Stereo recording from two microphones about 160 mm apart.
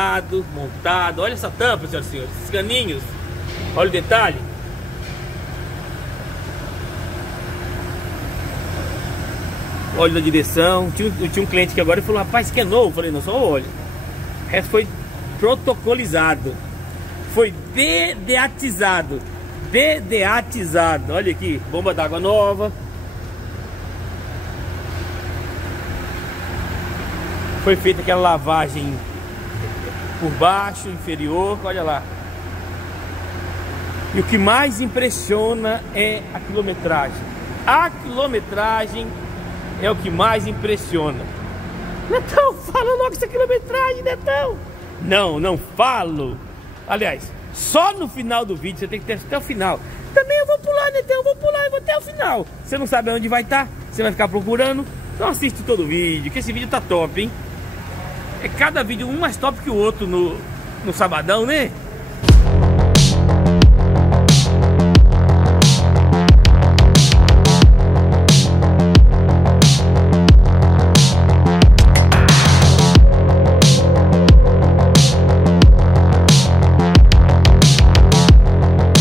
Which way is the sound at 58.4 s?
5° left (ahead or behind).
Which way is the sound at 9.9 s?
10° left (ahead or behind).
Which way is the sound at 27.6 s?
15° left (ahead or behind).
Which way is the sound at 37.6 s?
10° left (ahead or behind).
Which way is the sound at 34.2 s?
20° left (ahead or behind).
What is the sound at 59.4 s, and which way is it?
Speech, 10° left (ahead or behind).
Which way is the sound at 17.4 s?
25° left (ahead or behind).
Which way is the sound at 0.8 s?
5° left (ahead or behind).